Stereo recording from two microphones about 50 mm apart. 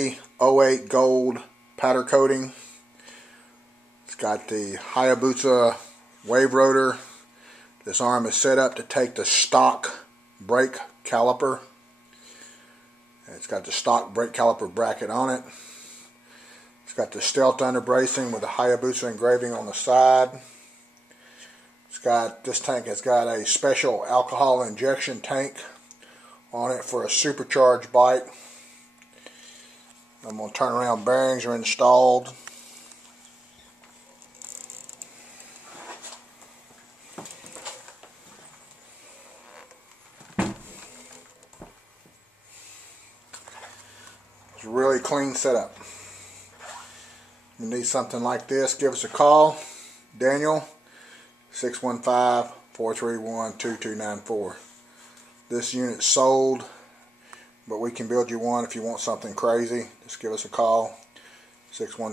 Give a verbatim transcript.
oh eight gold powder coating. It's got the Hayabusa wave rotor. This arm is set up to take the stock brake caliper. It's got the stock brake caliper bracket on it. It's got the Stealth under bracing with the Hayabusa engraving on the side. It's got, this tank has got a special alcohol injection tank on it for a supercharged bite. I'm going to turn around. Bearings are installed. It's a really clean setup. If you need something like this, give us a call. Daniel, six one five, four three one, two two nine four. This unit's sold, but we can build you one if you want something crazy. Just give us a call. six one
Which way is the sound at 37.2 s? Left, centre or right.
Centre.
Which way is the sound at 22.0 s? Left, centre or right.
Centre.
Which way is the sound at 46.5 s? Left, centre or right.
Centre.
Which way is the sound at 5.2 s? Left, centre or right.
Centre.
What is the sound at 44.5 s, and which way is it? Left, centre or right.
Speech, centre.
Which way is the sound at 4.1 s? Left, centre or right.
Centre.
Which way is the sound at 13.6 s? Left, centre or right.
Centre.